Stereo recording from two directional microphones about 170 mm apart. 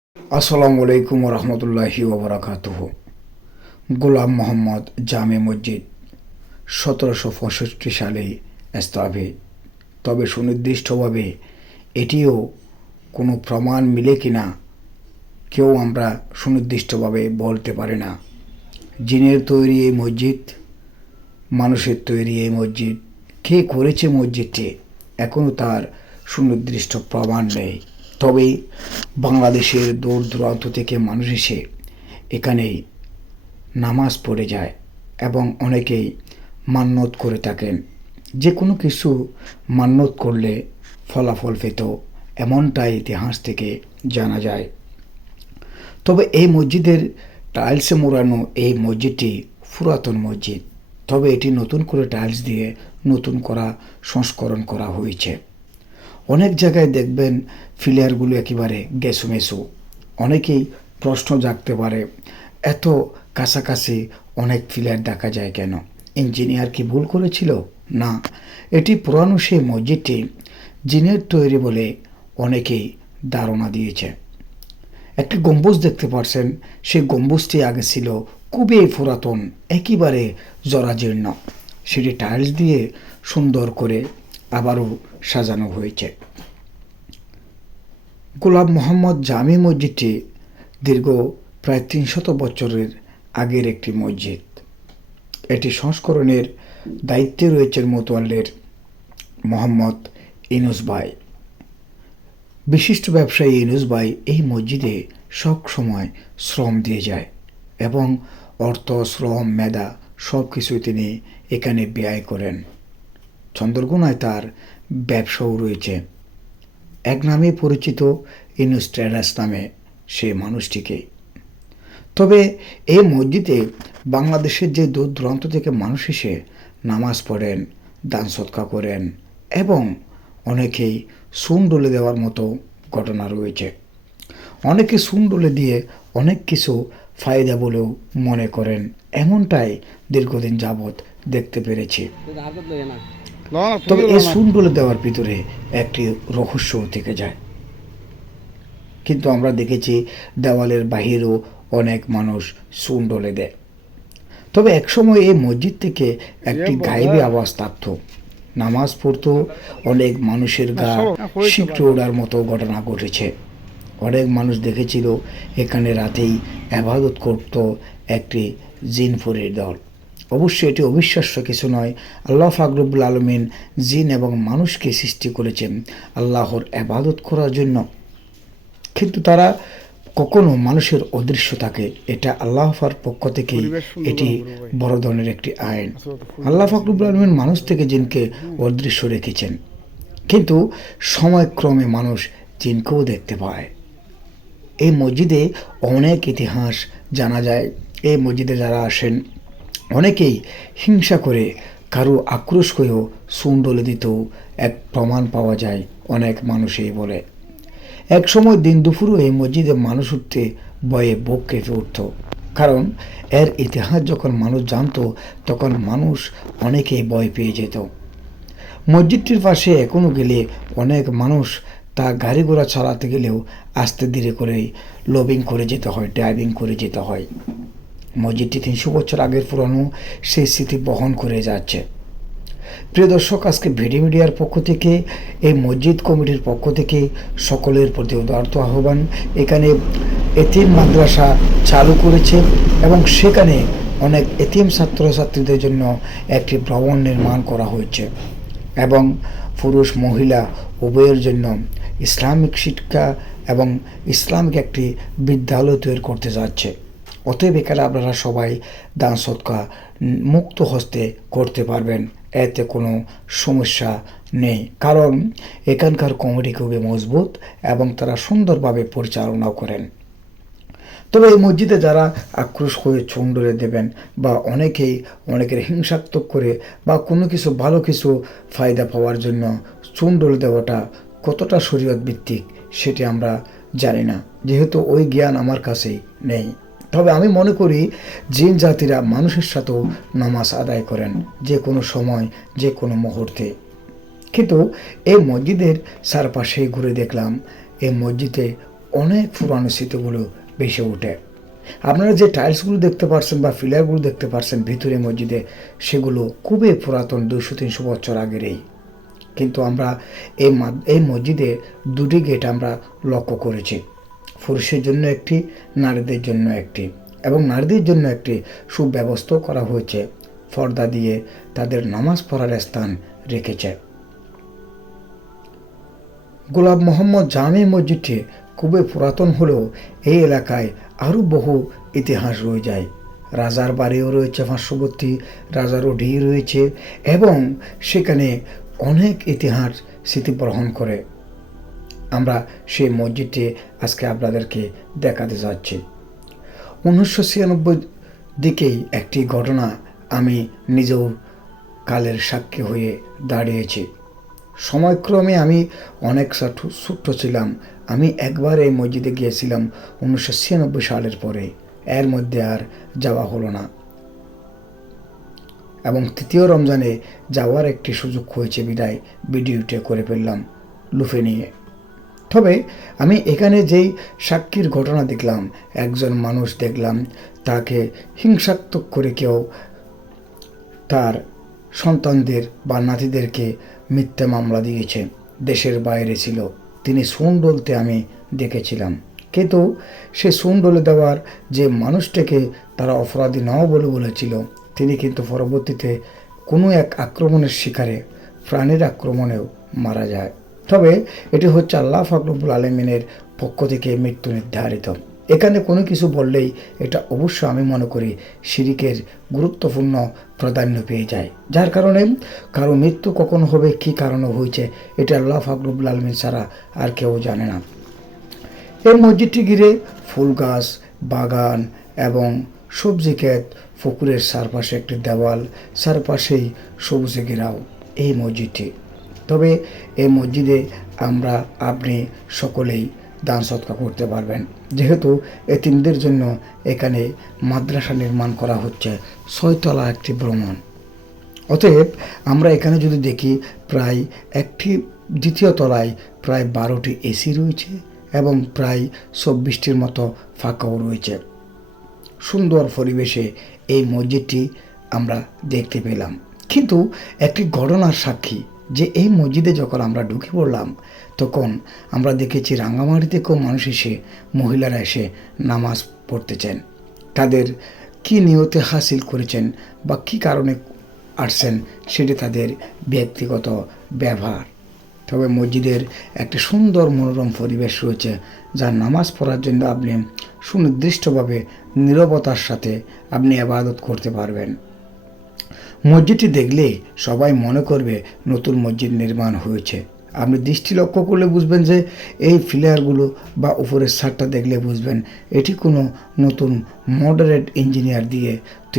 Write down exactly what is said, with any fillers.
আসসালামু আলাইকুম ওয়া রাহমাতুল্লাহি ওয়া বারাকাতুহু। গোলাম মোহাম্মদ জামে মসজিদ সতেরোশো পঁয়ষট্টি সালে স্থাপিত, তবে সুনির্দিষ্টভাবে এটিও কোনো প্রমাণ মিলে কিনা কেউ আমরা সুনির্দিষ্টভাবে বলতে পারি না। জিনের তৈরি এই মসজিদ, মানুষের তৈরি এই মসজিদ, কে করেছে মসজিদটি এখনও তার সুনির্দিষ্ট প্রমাণ নেই। তবে বাংলাদেশের দূর দূরান্ত থেকে মানুষ এসে এখানে নামাজ পড়ে যায় এবং অনেকেই মান্যত করে থাকেন। যে কোনো কিছু মান্যত করলে ফলাফল পেত, এমনটাই ইতিহাস থেকে জানা যায়। তবে এই মসজিদের টাইলসে মোড়ানো এই মসজিদটি পুরাতন মসজিদ, তবে এটি নতুন করে টাইলস দিয়ে নতুন করা সংস্করণ করা হয়েছে। অনেক জায়গায় দেখবেন ফিলারগুলো একেবারে গেসু মেসু। অনেকেই প্রশ্ন জাগতে পারে, এত কাছাকাছি অনেক ফিলার দেখা যায় কেন? ইঞ্জিনিয়ার কি ভুল করেছিল? না, এটি পুরানো সেই মসজিদটি জিনের তৈরি বলে অনেকেই ধারণা দিয়েছে। একটি গম্বুজ দেখতে পাচ্ছেন, সেই গম্বুজটি আগে ছিল খুবই পুরাতন, একেবারে জরাজীর্ণ। সেটি টাইলস দিয়ে সুন্দর করে আবারও সাজানো হয়েছে। গোলাম মোহাম্মদ জামে মসজিদটি দীর্ঘ প্রায় তিনশত বছরের আগের একটি মসজিদ। এটি সংস্করণের দায়িত্বে রয়েছেন মোতাওয়াল্লির মোহাম্মদ ইউনুস ভাই। বিশিষ্ট ব্যবসায়ী ইউনুস ভাই এই মসজিদে সব সময় শ্রম দিয়ে যায় এবং অর্থ, শ্রম, মেধা সব কিছুই তিনি এখানে ব্যয় করেন। চন্দ্রকোনায় তার ব্যবসাও রয়েছে। এক নামে পরিচিত ইউনুস ট্রেডার্স নামে সে মানুষটিকে। তবে এই মসজিদে বাংলাদেশের যে দূর দূরান্ত থেকে মানুষ এসে নামাজ পড়েন, দান সদকা করেন এবং অনেকেই সুন ডলে দেওয়ার মতো ঘটনা রয়েছে। অনেকে সুন ডলে দিয়ে অনেক কিছু ফায়দা বলেও মনে করেন, এমনটাই দীর্ঘদিন যাবৎ দেখতে পেরেছি। তবে এই সুন ডলে দেওয়ার ভিতরে একটি রহস্য থেকে যায়। কিন্তু আমরা দেখেছি দেওয়ালের বাহিরেও অনেক মানুষ সুন ডলে দেয়। তবে একসময় এই মসজিদ থেকে একটি গায়েবী আওয়াজ থাকত, নামাজ পড়তো, অনেক মানুষের গা শিকড়ে ওড়ার মতো ঘটনা ঘটেছে। অনেক মানুষ দেখেছিল এখানে রাতেই ইবাদত করত একটি জিনফুরির দল। অবশ্যই এটি অবিশ্বাস্য কিছু নয়। আল্লাহ পাক রব্বুল আলামিন জিন এবং মানুষকে সৃষ্টি করেছেন আল্লাহর ইবাদত করার জন্য, কিন্তু তারা কখনো মানুষের অদৃশ্য থাকে। এটা আল্লাহ পাকের পক্ষ থেকে এটি বড় ধরনের একটি আইন। আল্লাহ পাক রব্বুল আলামিন মানুষ থেকে জিনকে অদৃশ্য রেখেছেন, কিন্তু সময়ক্রমে মানুষ জিনকেও দেখতে পায়। এই মসজিদে অনেক ইতিহাস জানা যায়। এই মসজিদে যারা আসেন অনেকেই হিংসা করে, কারো আক্রোশ করেও সুন ডলে দিতেও এক প্রমাণ পাওয়া যায় অনেক মানুষই বলে। এক সময় দিন দুপুরও এই মসজিদে মানুষ উঠতে ভয়ে বুক কেঁপে উঠত, কারণ এর ইতিহাস যখন মানুষ জানত তখন মানুষ অনেকেই ভয় পেয়ে যেত। মসজিদটির পাশে এখনও গেলে অনেক মানুষ তা গাড়ি ঘোড়া চালাতে গেলেও আস্তে ধীরে করেই লোবিং করে যেতে হয়, ড্রাইভিং করে যেতে হয়। মসজিদটি তিনশো বছর আগের পুরানো, সেই স্মৃতি বহন করে যাচ্ছে। প্রিয় দর্শক, আজকে ভিডি মিডিয়ার পক্ষ থেকে, এই মসজিদ কমিটির পক্ষ থেকে সকলের প্রতি উদারত আহ্বান। এখানে এতিম মাদ্রাসা চালু করেছে এবং সেখানে অনেক এতিম ছাত্রছাত্রীদের জন্য একটি ভবন নির্মাণ করা হয়েছে এবং পুরুষ মহিলা উভয়ের জন্য ইসলামিক শিক্ষা এবং ইসলামিক একটি বিদ্যালয় তৈরি করতে যাচ্ছে। অতএব এখানে আপনারা সবাই দান সদকা মুক্ত হস্তে করতে পারবেন, এতে কোনো সমস্যা নেই। কারণ এখানকার কমিটি খুবই মজবুত এবং তারা সুন্দরভাবে পরিচালনাও করেন। তবে এই মসজিদে যারা আক্রোশ হয়ে চন্ডরে দেবেন বা অনেকেই অনেকের হিংসাত্মক করে বা কোনো কিছু ভালো কিছু ফায়দা পাওয়ার জন্য চন্ডল দেওয়াটা কতটা শরীয়ত ভিত্তিক সেটি আমরা জানি না, যেহেতু ওই জ্ঞান আমার কাছেই নেই। তবে আমি মনে করি জিন জাতিরা মানুষের সাথেও নামাজ আদায় করেন যে কোনো সময় যে কোনো মুহূর্তে। কিন্তু এই মসজিদের চারপাশে ঘুরে দেখলাম এই মসজিদে অনেক পুরানো স্মৃতিগুলো ভেসে ওঠে। আপনারা যে টাইলসগুলো দেখতে পাচ্ছেন বা ফিলারগুলো দেখতে পাচ্ছেন ভিতরে মসজিদে, সেগুলো খুবই পুরাতন, দুশো তিনশো বছর আগেরই। কিন্তু আমরা এই এই মসজিদে দুটি গেট আমরা লক্ষ্য করেছি, পুরুষের জন্য একটি, নারীদের জন্য একটি, এবং নারীদের জন্য একটি সুব্যবস্থা করা হয়েছে, পর্দা দিয়ে তাদের নামাজ পড়ার স্থান রেখেছে। গোলাম মোহাম্মদ জামে মসজিদটি খুবই পুরাতন হলেও এই এলাকায় আরও বহু ইতিহাস রয়ে যায়। রাজার বাড়িও রয়েছে, পার্শ্ববর্তী রাজার ওডি রয়েছে এবং সেখানে অনেক ইতিহাস স্মৃতিবহন করে। আমরা সেই মসজিদটি আজকে আপনাদেরকে দেখাতে যাচ্ছি। উনিশশো ছিয়ানব্বই দিকেই একটি ঘটনা আমি নিজেও কালের সাক্ষী হয়ে দাঁড়িয়েছি। সময়ক্রমে আমি অনেক ছোট্ট ছিলাম। আমি একবার এই মসজিদে গিয়েছিলাম উনিশশো ছিয়ানব্বই সালের পরে, এর মধ্যে আর যাওয়া হলো না। এবং তৃতীয় রমজানে যাওয়ার একটি সুযোগ হয়েছে বিদায় ভিডিওটি করে ফেললাম লুফে নিয়ে। তবে আমি এখানে যেই সাক্ষীর ঘটনা দেখলাম, একজন মানুষ দেখলাম তাকে হিংসাত্মক করে কেউ তার সন্তানদের বা নাতিদেরকে মিথ্যা মামলা দিয়েছে, দেশের বাইরে ছিল, তিনি সুন ডলতে আমি দেখেছিলাম। কিন্তু সে সুন ডলে দেওয়ার যে মানুষটাকে তারা অপরাধী নাও বলে বলেছিল, তিনি কিন্তু পরবর্তীতে কোনো এক আক্রমণের শিকারে, প্রাণীর আক্রমণেও মারা যায়। তবে এটি হচ্ছে আল্লাহ পাক রব্বুল আলামিনের পক্ষ থেকে মৃত্যু নির্ধারিত। এখানে কোনো কিছু বললেই এটা অবশ্য আমি মনে করি শিরিকের গুরুত্বপূর্ণ প্রাধান্য পেয়ে যায়, যার কারণে কারো মৃত্যু কখন হবে, কী কারণে হয়েছে, এটা আল্লাহ পাক রব্বুল আলামিন ছাড়া আর কেউ জানে না। এই মসজিদটি ঘিরে ফুল গাছ, বাগান এবং সবজি ক্ষেত, পুকুরের চারপাশে একটি দেওয়াল, চারপাশেই সবুজে ঘেরাও এই মসজিদটি। তবে এই মসজিদে আমরা আপনি সকলেই দান সদকা করতে পারবেন, যেহেতু এতিমদের জন্য এখানে মাদ্রাসা নির্মাণ করা হচ্ছে, ছয়তলা একটি ভ্রমণ। অতএব আমরা এখানে যদি দেখি প্রায় একটি দ্বিতীয় তলায় প্রায় বারোটি এসি রয়েছে এবং প্রায় চব্বিশটির মতো ফাঁকাও রয়েছে। সুন্দর পরিবেশে এই মসজিদটি আমরা দেখতে পেলাম। কিন্তু একটি ঘটনার সাক্ষী যে এই মসজিদে যখন আমরা ঢুকে পড়লাম, তখন আমরা দেখেছি রাঙ্গামাটি থেকেও মানুষ এসে, মহিলারা এসে নামাজ পড়তেছেন। তাদের কি নিয়তে হাসিল করেছেন বা কি কারণে আসছেন সেটি তাদের ব্যক্তিগত ব্যবহার। তবে মসজিদের একটি সুন্দর মনোরম পরিবেশ রয়েছে, যা নামাজ পড়ার জন্য আপনি সুনির্দিষ্টভাবে নীরবতার সাথে আপনি ইবাদত করতে পারবেন। মসজিদটি দেখলে সবাই মনে করবে নতুন মসজিদ নির্মাণ হয়েছে। আপনি দৃষ্টি লক্ষ্য করলে বুঝবেন যে এই ফিলারগুলো বা উপরের ছাদটা দেখলে বুঝবেন এটি কোনো নতুন মডারেট ইঞ্জিনিয়ার দিয়ে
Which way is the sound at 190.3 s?
5° right (ahead or behind).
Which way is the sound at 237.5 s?
5° right (ahead or behind).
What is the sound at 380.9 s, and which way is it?
A man's voice, 10° right (ahead or behind).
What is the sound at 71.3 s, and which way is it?
Speech, 5° right (ahead or behind).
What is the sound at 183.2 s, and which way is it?
Speech, 5° right (ahead or behind).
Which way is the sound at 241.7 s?
20° right (ahead or behind).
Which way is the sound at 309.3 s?
10° right (ahead or behind).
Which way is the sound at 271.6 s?
Centre (ahead or behind).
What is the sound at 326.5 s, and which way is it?
Speech, 10° right (ahead or behind).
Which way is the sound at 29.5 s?
5° right (ahead or behind).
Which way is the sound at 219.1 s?
5° right (ahead or behind).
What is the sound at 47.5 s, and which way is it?
A man's voice, 5° right (ahead or behind).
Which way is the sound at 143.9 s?
5° right (ahead or behind).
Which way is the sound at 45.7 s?
5° right (ahead or behind).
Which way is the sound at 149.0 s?
10° right (ahead or behind).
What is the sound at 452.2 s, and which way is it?
Speech, 10° right (ahead or behind).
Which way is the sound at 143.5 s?
5° left (ahead or behind).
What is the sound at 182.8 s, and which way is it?
Speech, 20° right (ahead or behind).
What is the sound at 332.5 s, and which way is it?
Speech, 10° right (ahead or behind).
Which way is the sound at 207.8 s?
10° right (ahead or behind).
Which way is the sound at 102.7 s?
5° right (ahead or behind).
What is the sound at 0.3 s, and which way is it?
Speech, 5° right (ahead or behind).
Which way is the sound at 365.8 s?
5° right (ahead or behind).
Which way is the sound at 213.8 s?
5° right (ahead or behind).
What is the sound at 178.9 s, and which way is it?
Speech, 5° right (ahead or behind).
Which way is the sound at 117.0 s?
5° right (ahead or behind).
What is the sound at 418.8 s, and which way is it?
Speech, 15° right (ahead or behind).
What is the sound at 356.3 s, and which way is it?
Speech, 5° right (ahead or behind).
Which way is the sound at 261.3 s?
10° right (ahead or behind).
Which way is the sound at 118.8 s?
5° right (ahead or behind).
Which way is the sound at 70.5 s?
5° right (ahead or behind).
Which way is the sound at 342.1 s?
10° right (ahead or behind).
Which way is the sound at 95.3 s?
10° right (ahead or behind).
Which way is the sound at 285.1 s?
5° right (ahead or behind).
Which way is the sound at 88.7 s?
Centre (ahead or behind).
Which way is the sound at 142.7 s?
40° right (ahead or behind).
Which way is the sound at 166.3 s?
10° right (ahead or behind).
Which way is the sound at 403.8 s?
10° right (ahead or behind).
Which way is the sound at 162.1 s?
5° right (ahead or behind).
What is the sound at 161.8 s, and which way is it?
Speech, 20° right (ahead or behind).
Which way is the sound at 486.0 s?
5° right (ahead or behind).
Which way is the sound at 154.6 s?
5° right (ahead or behind).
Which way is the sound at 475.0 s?
10° right (ahead or behind).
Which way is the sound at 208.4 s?
5° right (ahead or behind).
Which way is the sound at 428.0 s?
5° right (ahead or behind).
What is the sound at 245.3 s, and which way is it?
Speech, 5° right (ahead or behind).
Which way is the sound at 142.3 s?
30° right (ahead or behind).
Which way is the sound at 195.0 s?
5° right (ahead or behind).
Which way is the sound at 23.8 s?
5° right (ahead or behind).